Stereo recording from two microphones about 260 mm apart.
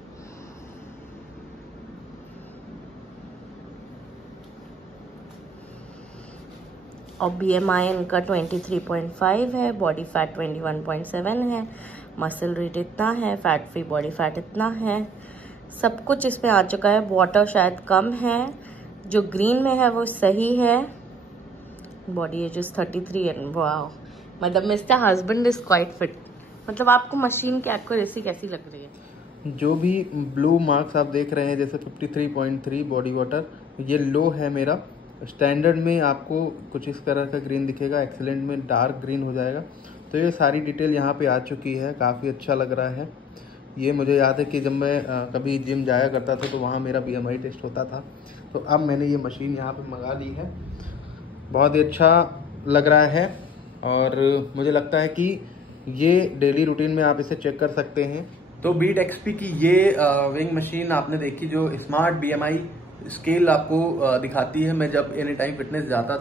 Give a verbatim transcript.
और B M आई इनका तेईस पॉइंट पाँच है, बॉडी फैट इक्कीस पॉइंट सात है, मसल रेट इतना है, फैट फ्री बॉडी फैट इतना है, सब कुछ इस पे आ चुका है। वाटर शायद कम है, जो ग्रीन में है वो सही है। Body as is thirty three and wow, मतलब mister husband is quite fit. मतलब आपको मशीन की एक्यूरेसी कैसी लग रही है? जो भी ब्लू मार्क्स आप देख रहे हैं जैसे तिरेपन पॉइंट तीन बॉडी वाटर, ये लो है मेरा। स्टैंडर्ड में आपको कुछ इस तरह का ग्रीन दिखेगा, एक्सीलेंट में डार्क ग्रीन हो जाएगा। तो ये सारी डिटेल यहाँ पे आ चुकी है, काफ़ी अच्छा लग रहा है। ये मुझे याद है कि जब मैं आ, कभी जिम जाया करता था तो वहाँ मेरा बी एम आई टेस्ट होता था। तो अब मैंने ये मशीन यहाँ पे मंगा ली है, बहुत ही अच्छा लग रहा है। और मुझे लगता है कि ये डेली रूटीन में आप इसे चेक कर सकते हैं। तो बीट एक्सपी की ये विंग मशीन आपने देखी, जो स्मार्ट बी एम आई स्केल आपको दिखाती है। मैं जब एनी टाइम फिटनेस जाता था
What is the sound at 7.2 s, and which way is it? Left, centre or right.
A woman's voice, centre.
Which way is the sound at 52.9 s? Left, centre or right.
Left.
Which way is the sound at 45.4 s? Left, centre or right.
Centre.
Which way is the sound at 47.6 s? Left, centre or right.
Left.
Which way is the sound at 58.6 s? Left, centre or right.
Centre.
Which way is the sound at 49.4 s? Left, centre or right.
Left.